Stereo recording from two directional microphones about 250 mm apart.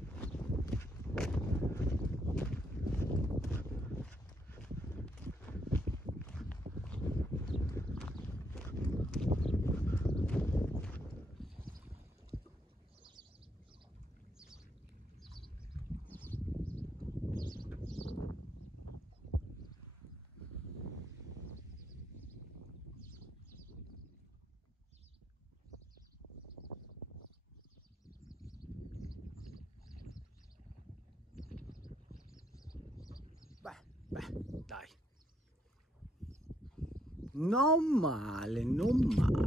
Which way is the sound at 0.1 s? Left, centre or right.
Centre.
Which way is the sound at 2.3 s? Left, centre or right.
Centre.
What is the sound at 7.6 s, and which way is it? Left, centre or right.
Clip-clop, centre.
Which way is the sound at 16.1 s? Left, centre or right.
Centre.